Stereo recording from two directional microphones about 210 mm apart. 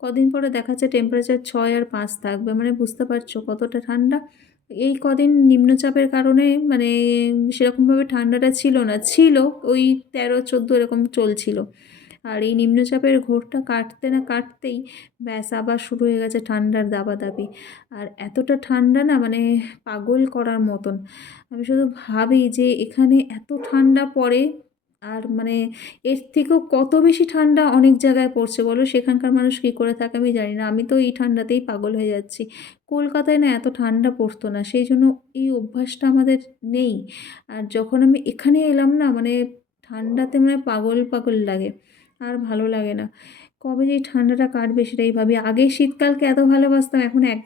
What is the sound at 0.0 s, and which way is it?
A woman's voice, 55° left (ahead or behind).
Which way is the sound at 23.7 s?
55° left (ahead or behind).